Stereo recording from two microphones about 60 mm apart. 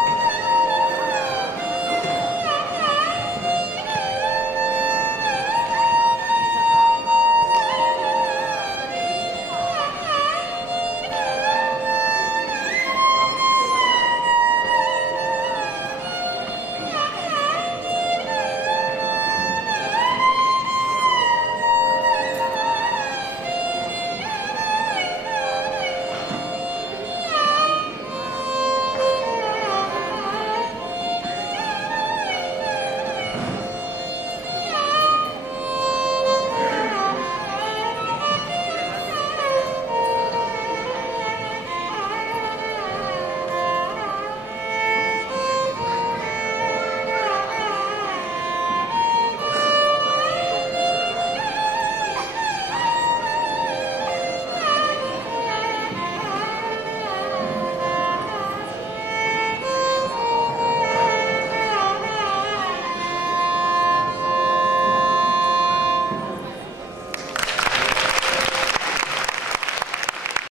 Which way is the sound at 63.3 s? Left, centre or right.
Right.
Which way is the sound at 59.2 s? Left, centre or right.
Right.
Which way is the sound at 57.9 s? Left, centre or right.
Right.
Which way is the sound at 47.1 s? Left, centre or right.
Right.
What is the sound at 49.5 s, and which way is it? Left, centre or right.
Music, right.